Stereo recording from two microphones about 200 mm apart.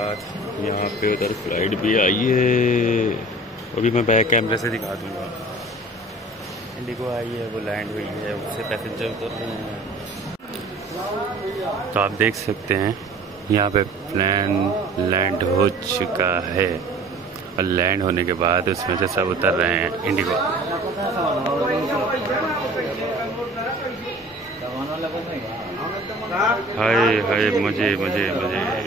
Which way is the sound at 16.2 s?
10° right (ahead or behind).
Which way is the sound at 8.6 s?
Centre (ahead or behind).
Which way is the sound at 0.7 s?
40° left (ahead or behind).